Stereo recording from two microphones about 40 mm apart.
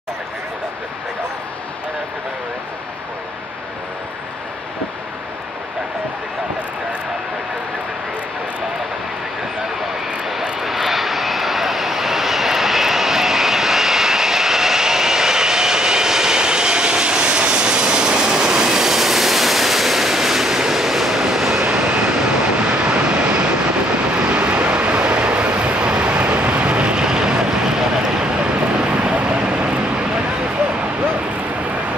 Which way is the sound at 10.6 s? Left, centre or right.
Centre.